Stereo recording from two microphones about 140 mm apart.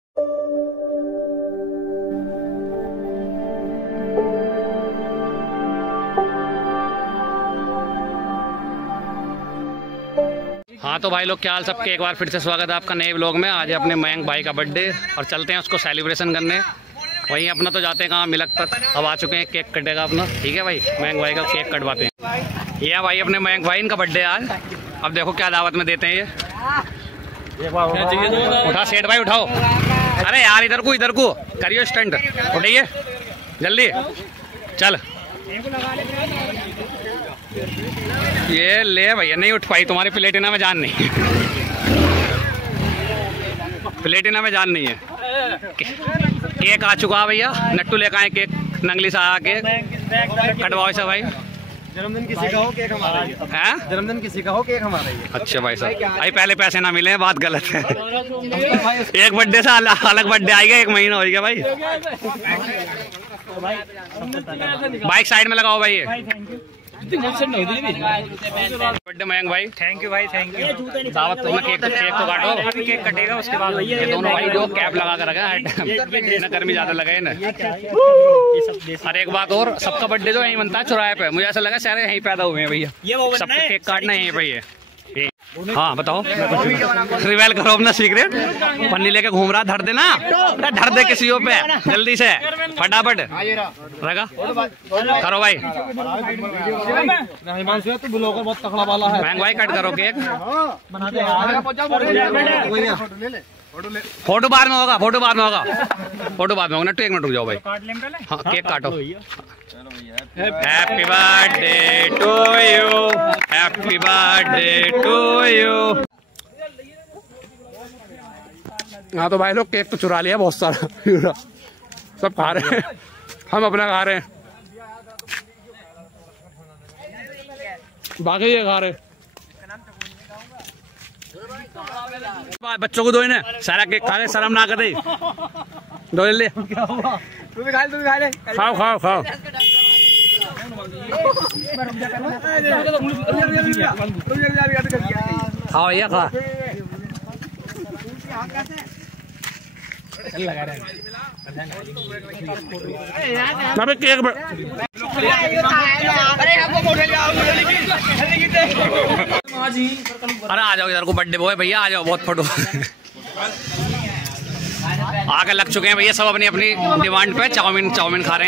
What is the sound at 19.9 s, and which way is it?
Speech, 5° right (ahead or behind).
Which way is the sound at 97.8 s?
80° left.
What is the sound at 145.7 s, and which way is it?
Speech, 30° right (ahead or behind).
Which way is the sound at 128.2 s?
50° left (ahead or behind).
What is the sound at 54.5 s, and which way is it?
Speech, 30° left (ahead or behind).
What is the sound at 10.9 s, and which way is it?
Speech, 5° left (ahead or behind).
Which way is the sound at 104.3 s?
20° left (ahead or behind).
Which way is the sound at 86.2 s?
35° right (ahead or behind).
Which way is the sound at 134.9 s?
55° left (ahead or behind).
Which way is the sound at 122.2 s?
5° left (ahead or behind).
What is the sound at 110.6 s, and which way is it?
Mantra, 10° left (ahead or behind).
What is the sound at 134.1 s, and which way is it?
Speech, 20° right (ahead or behind).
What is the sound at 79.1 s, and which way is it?
A man's voice, centre (ahead or behind).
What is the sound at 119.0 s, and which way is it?
Mantra, 10° left (ahead or behind).